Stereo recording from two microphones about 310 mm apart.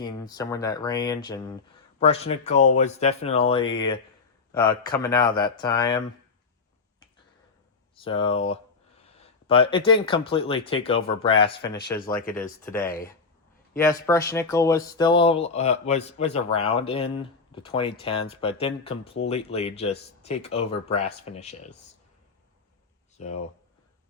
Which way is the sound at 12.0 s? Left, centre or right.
Centre.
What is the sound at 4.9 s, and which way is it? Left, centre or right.
Speech, centre.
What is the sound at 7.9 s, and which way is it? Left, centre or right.
Speech, centre.